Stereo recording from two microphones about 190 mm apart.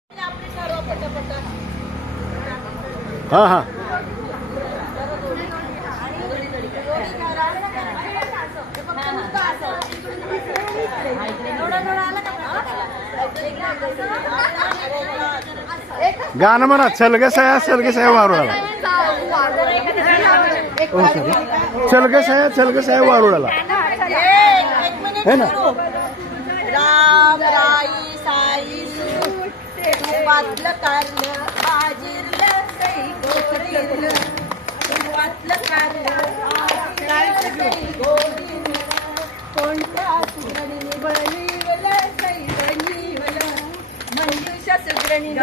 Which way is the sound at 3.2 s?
Centre (ahead or behind).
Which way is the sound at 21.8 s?
10° right (ahead or behind).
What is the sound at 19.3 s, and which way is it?
Chatter, 20° left (ahead or behind).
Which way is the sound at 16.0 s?
Centre (ahead or behind).